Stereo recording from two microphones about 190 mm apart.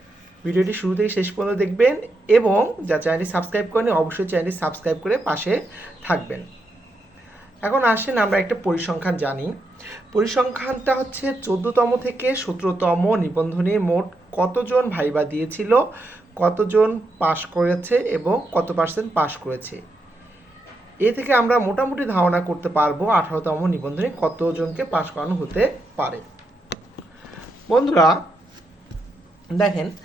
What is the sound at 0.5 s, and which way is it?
Speech, 10° right (ahead or behind).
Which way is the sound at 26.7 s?
65° left (ahead or behind).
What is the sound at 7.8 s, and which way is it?
Speech, 10° right (ahead or behind).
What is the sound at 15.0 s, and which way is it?
Speech, 10° right (ahead or behind).